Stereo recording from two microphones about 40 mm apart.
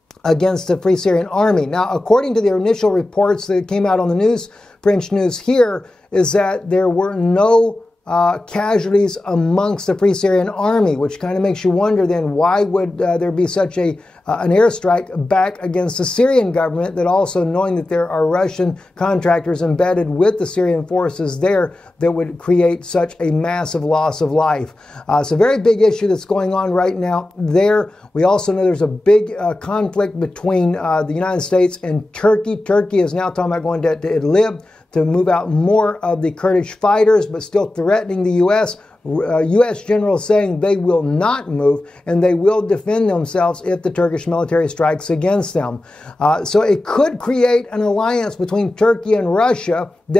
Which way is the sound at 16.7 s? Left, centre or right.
Left.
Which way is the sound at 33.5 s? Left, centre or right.
Left.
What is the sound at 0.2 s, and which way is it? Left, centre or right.
Speech, centre.